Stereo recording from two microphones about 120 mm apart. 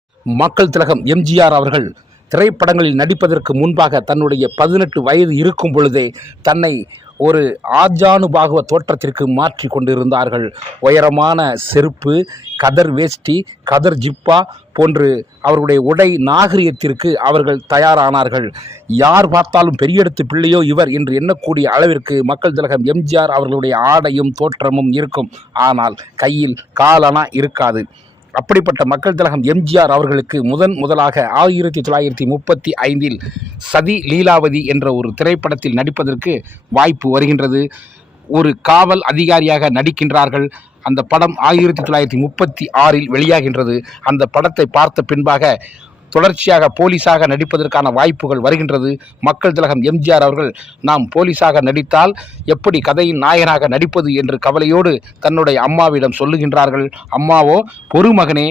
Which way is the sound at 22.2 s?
45° right (ahead or behind).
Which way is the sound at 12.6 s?
30° right (ahead or behind).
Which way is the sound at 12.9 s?
50° right (ahead or behind).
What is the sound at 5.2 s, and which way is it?
Speech, 45° right (ahead or behind).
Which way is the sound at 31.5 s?
50° right (ahead or behind).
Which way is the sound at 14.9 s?
30° right (ahead or behind).